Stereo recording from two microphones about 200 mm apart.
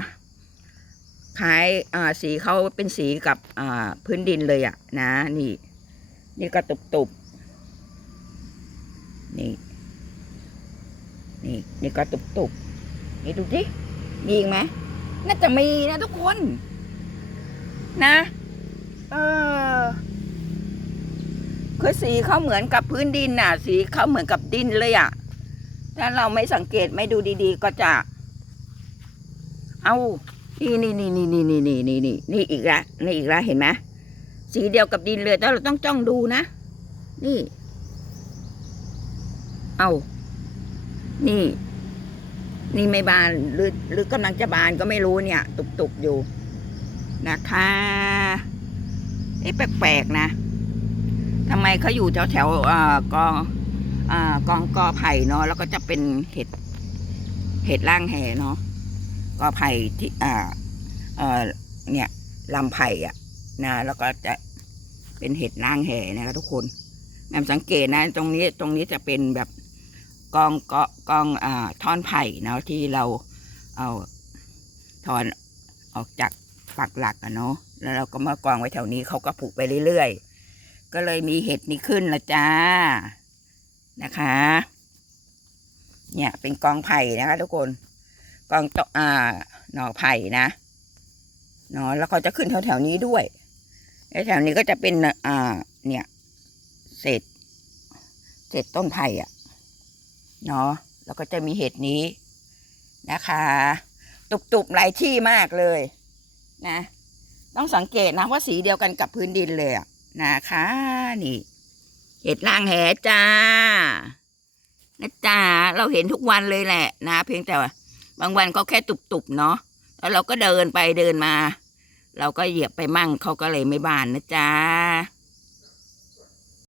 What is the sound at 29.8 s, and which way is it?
Speech, 5° right (ahead or behind).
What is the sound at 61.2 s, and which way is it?
Cricket, 10° right (ahead or behind).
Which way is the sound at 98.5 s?
15° left (ahead or behind).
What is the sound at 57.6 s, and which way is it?
Speech, 5° right (ahead or behind).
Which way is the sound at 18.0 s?
5° right (ahead or behind).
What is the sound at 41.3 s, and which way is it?
Speech, 10° left (ahead or behind).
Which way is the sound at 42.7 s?
10° left (ahead or behind).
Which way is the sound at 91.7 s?
15° right (ahead or behind).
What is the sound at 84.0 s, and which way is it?
Sheep, 5° right (ahead or behind).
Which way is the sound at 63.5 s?
10° right (ahead or behind).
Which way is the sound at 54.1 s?
10° right (ahead or behind).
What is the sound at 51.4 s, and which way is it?
Speech, 5° right (ahead or behind).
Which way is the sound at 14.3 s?
20° right (ahead or behind).